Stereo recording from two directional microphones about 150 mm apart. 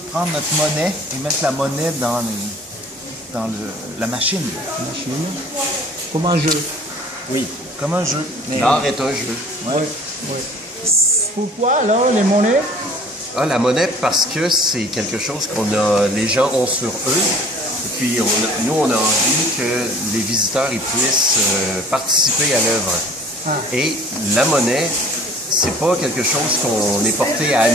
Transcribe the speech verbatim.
Prendre notre monnaie et mettre la monnaie dans, les, dans le, la machine. La machine. Comme un jeu. Oui, comme un jeu. L'art est un jeu. Ouais. Ouais. Ouais. Pourquoi alors les monnaies? Ah, la monnaie parce que c'est quelque chose qu'on a, les gens ont sur eux. Et puis on a, nous, on a envie que les visiteurs ils puissent euh, participer à l'œuvre. Ah. Et la monnaie, c'est pas quelque chose qu'on est porté à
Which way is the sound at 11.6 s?
55° right (ahead or behind).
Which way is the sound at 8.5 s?
5° left (ahead or behind).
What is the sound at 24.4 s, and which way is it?
Speech, 5° right (ahead or behind).